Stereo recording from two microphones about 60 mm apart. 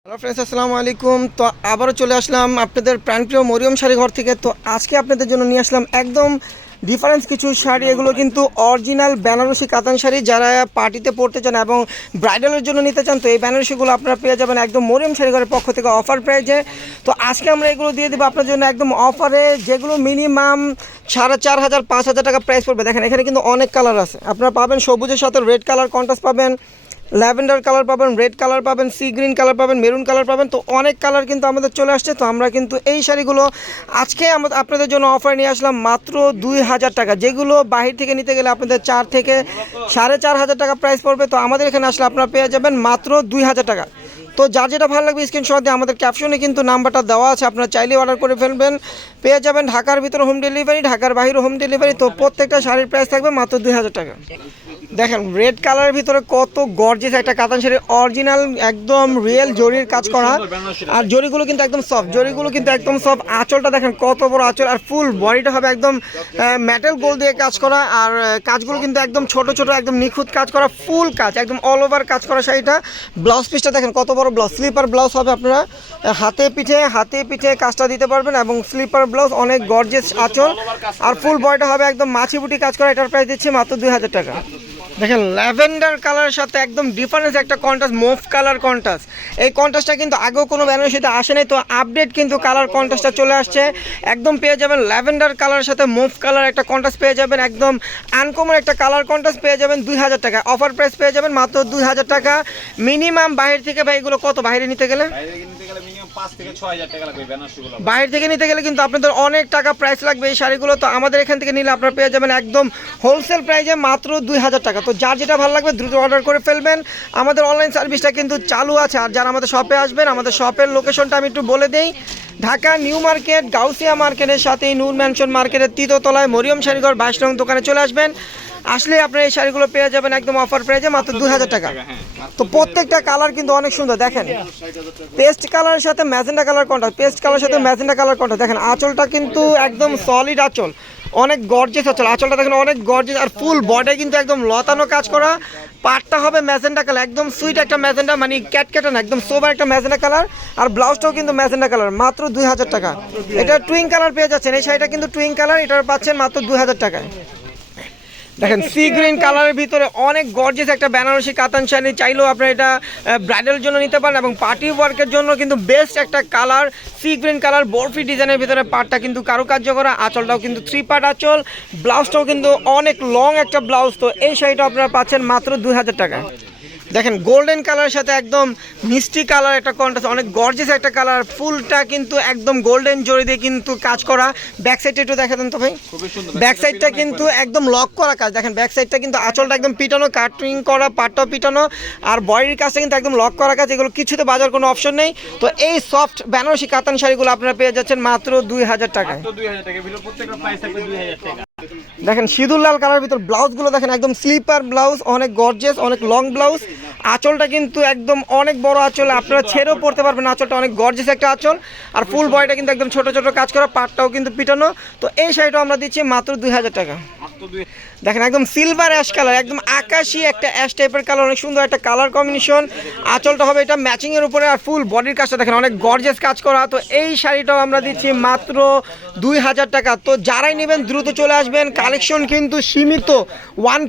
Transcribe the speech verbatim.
Hello friends, আসসালামু আলাইকুম। তো আবারও চলে আসলাম আপনাদের প্রাণপ্রিয় মরিয়ম শাড়ি ঘর থেকে। তো আজকে আপনাদের জন্য নিয়ে আসলাম একদম ডিফারেন্স কিছু শাড়ি। এগুলো কিন্তু অরিজিনাল বেনারসি কাতান শাড়ি। যারা পার্টিতে পরতে চান এবং ব্রাইডালের জন্য নিতে চান, তো এই বেনারসিগুলো আপনারা পেয়ে যাবেন একদম মরিয়ম শাড়ি ঘরের পক্ষ থেকে অফার প্রাইজে। তো আজকে আমরা এগুলো দিয়ে দেবো আপনার জন্য একদম অফারে, যেগুলো মিনিমাম সাড়ে চার হাজার পাঁচ হাজার টাকা প্রাইস পড়বে। দেখেন এখানে কিন্তু অনেক কালার আছে, আপনারা পাবেন সবুজের সাথে রেড কালার কন্ট্রাস্ট পাবেন, ল্যাভেন্ডার কালার পাবেন, রেড কালার পাবেন, সি গ্রিন কালার পাবেন, মেরুন কালার পাবেন। তো অনেক কালার কিন্তু আমাদের চলে আসছে। তো আমরা কিন্তু এই শাড়িগুলো আজকে আমরা আপনাদের জন্য অফার নিয়ে আসলাম মাত্র দুই হাজার টাকা, যেগুলো বাহির থেকে নিতে গেলে আপনাদের চার থেকে সাড়ে চার হাজার টাকা প্রাইস পড়বে। তো আমাদের এখানে আসলে আপনারা পেয়ে যাবেন মাত্র দুই হাজার টাকা। তো যার যেটা ভালো লাগবে স্ক্রিনশট দিয়ে আমাদের ক্যাপশনে কিন্তু নাম্বারটা দেওয়া আছে, আপনারা চাইলে অর্ডার করে ফেলবেন। পেয়ে যাবেন ঢাকার ভিতরে হোম ডেলিভারি, ঢাকার বাইরে হোম ডেলিভারি। তো প্রত্যেকটা শাড়ির প্রাইস থাকবে মাত্র দুই হাজার টাকা। দেখেন রেড কালারের ভিতরে কত গর্জিয়াস একটা কাতান শাড়ি, অরিজিনাল একদম রিয়েল জরির কাজ করা, আর জরিগুলো কিন্তু একদম সফট, জরিগুলো কিন্তু একদম সফট। আঁচলটা দেখেন কত বড় আঁচল, আর ফুল বডিটা হবে একদম মেটাল গোল্ড দিয়ে কাজ করা, আর কাজগুলো কিন্তু একদম ছোট ছোট একদম নিখুঁত কাজ করা, ফুল কাজ একদম অল ওভার কাজ করা শাড়িটা। ব্লাউজ পিসটা দেখেন কত বড় ব্লাউজ, স্লিপার ব্লাউজ হবে, আপনারা হাতে পিঠে হাতে পিঠে কাজটা দিতে পারবেন, এবং স্লিপার ব্লাউজ অনেক গর্জিয়াস আঁচল, আর ফুল বডিটা হবে একদম মাছি বুটি কাজ করা। এটার প্রাইস দিচ্ছে মাত্র দুই হাজার টাকা। দেখেন ল্যাভেন্ডার কালারের সাথে একদম ডিফারেন্স একটা কন্ট্রাস্ট, মুভ কালার কন্ট্রাস্ট। এই কন্ট্রাস্টটা কিন্তু আগেও কোনো বেনারসিতে আসে নাই, তো আপডেট কিন্তু কালার কন্ট্রাস্টটা চলে আসছে। একদম পেয়ে যাবেন ল্যাভেন্ডার কালারের সাথে মুভ কালার একটা কন্ট্রাস্ট পেয়ে যাবেন, একদম আনকমন একটা কালার কন্ট্রাস্ট পেয়ে যাবেন দুই হাজার টাকা। অফার প্রাইস পেয়ে যাবেন মাত্র দুই হাজার টাকা। মিনিমাম বাইরে থেকে ভাই এগুলো কত বাইরে নিতে গেলে বাইরে থেকে নিতে গেলে কিন্তু আপনাদের অনেক টাকা প্রাইস লাগবে এই শাড়িগুলো। তো আমাদের এখান থেকে নিলে আপনারা পেয়ে যাবেন একদম হোলসেল প্রাইসে মাত্র দুই হাজার টাকা। তো যার যেটা ভালো লাগবে দ্রুত অর্ডার করে ফেলবেন। আমাদের অনলাইন সার্ভিসটা কিন্তু চালু আছে, আর যারা আমাদের শপে আসবেন, আমাদের শপের লোকেশনটা আমি একটু বলে দিই। ঢাকা নিউ মার্কেট গাউসিয়া মার্কেটের সাথেই নূর ম্যানশন মার্কেটের তৃতীয়তলায় মরিয়ম শাড়িঘর বাইশ নং দোকানে চলে আসবেন। আসলে আপনারা এই শাড়িগুলো পেয়ে যাবেন একদম অফার প্রাইজে মাত্র দুই হাজার টাকা। তো প্রত্যেকটা কালার কিন্তু অনেক সুন্দর। দেখেন পেস্ট কালারের সাথে ম্যাজেন্ডা কালার কন্ট্রাস্ট, পেস্ট কালারের সাথে ম্যাজেন্ডা কালার কন্ট্রাস্ট। দেখেন আঁচলটা কিন্তু একদম সলিড আঁচল, অনেক গর্জিয়াস আঁচল, আঁচলটা দেখেন অনেক গর্জিয়াস, আর ফুল বডি কিন্তু একদম লতানো কাজ করা। পাটটা হবে ম্যাজেন্ডা কালার, একদম সুইট একটা ম্যাজেন্ডা, মানে ক্যাটক্যাটা না, একদম সোবার একটা ম্যাজেন্ডা কালার, আর ব্লাউজটাও কিন্তু ম্যাজেন্ডা কালার মাত্র দুই হাজার টাকা। এটা টুইং কালার পেয়ে যাচ্ছেন, এই শাড়িটা কিন্তু টুইং কালার, এটা পাচ্ছেন মাত্র দুই হাজার টাকায়। দেখেন সি গ্রিন কালারের ভিতরে অনেক গর্জিয়াস একটা বেনারসি কাতান শাড়ি, চাইলেও আপনারা এটা ব্রাইডালের জন্য নিতে পারেন, এবং পার্টি ওয়ার্কের জন্য কিন্তু বেস্ট একটা colour. Sea green colour barfi ডিজাইনের ভিতরে পাটটা কিন্তু কারুকার্য করা, আঁচলটাও কিন্তু থ্রি পার্ট আঁচল, ব্লাউজটাও কিন্তু অনেক লং একটা ব্লাউজ। তো এই শাড়িটা আপনারা পাচ্ছেন মাত্র দুই হাজার টাকা। দেখেন গোল্ডেন কালারের সাথে একদম মিষ্টি কালার একটা কন্ট্রাস্ট, অনেক গর্জিয়াস একটা কালার, ফুলটা কিন্তু একদম গোল্ডেন জরি দিয়ে কিন্তু কাজ করা। ব্যাক সাইডটা একটু দেখা দেন তো ভাই, ব্যাক সাইডটা কিন্তু একদম লক করা কাজ। দেখেন ব্যাক সাইডটা কিন্তু আঁচলটা একদম পিটানো, কাটিং করা, পাটটাও পিটানো, আর বডির কাজটা কিন্তু একদম লক করা কাজ। এগুলো কিছুতে বাজার কোনো অপশন নেই। তো এই সফট বেনারসি কাতান শাড়িগুলো আপনারা পেয়ে যাচ্ছেন মাত্র দুই হাজার টাকায়। দেখেন সিঁদুর লাল কালার ভিতর ব্লাউজগুলো দেখেন একদম স্লিপার ব্লাউজ, অনেক গর্জিয়াস, অনেক লং ব্লাউজ। আঁচলটা কিন্তু একদম অনেক বড় আঁচল, আপনারা ছেড়েও পড়তে পারবেন, আঁচলটা অনেক গর্জিয়াস একটা আঁচল, আর ফুল বডিটা কিন্তু একদম ছোট ছোট কাজ করা, পাটটাও কিন্তু পিটানো। তো এই শাড়িটাও আমরা দিচ্ছি মাত্র দুই হাজার টাকা। দেখেন একদম সিলভার অ্যাশ কালার, একদম আকাশি একটা অ্যাশ টাইপের কালার, অনেক সুন্দর একটা কালার কম্বিনেশন। আঁচলটা হবে এটা ম্যাচিংয়ের উপরে, আর ফুল বডির কাজটা দেখেন অনেক গর্জিয়াস কাজ করা। তো এই শাড়িটাও আমরা দিচ্ছি মাত্র দুই হাজার টাকা। তো যারাই নেবেন দ্রুত চলে আসবেন, কালেকশন কিন্তু সীমিত, ওয়ান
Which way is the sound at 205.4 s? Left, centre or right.
Left.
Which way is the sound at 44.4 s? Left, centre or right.
Left.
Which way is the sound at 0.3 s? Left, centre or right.
Centre.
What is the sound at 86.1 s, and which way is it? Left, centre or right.
Speech, left.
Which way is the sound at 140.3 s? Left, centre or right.
Centre.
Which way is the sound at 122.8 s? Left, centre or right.
Left.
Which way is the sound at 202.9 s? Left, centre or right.
Left.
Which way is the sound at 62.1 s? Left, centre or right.
Left.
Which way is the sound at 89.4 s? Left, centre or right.
Left.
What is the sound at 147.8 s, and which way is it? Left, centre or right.
Speech, centre.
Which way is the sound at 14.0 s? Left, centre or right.
Left.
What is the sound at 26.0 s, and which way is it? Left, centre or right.
Speech, left.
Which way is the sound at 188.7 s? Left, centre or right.
Left.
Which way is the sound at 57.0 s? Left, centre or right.
Left.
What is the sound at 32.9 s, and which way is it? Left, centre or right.
Speech, left.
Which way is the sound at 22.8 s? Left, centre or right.
Left.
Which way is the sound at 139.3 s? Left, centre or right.
Left.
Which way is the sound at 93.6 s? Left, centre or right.
Left.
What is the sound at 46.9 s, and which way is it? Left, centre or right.
Speech, left.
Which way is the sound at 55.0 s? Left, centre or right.
Centre.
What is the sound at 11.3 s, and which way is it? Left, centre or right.
Speech, left.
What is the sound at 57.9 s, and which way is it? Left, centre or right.
Speech, left.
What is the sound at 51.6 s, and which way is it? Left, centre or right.
Speech, left.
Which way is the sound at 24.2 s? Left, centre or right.
Left.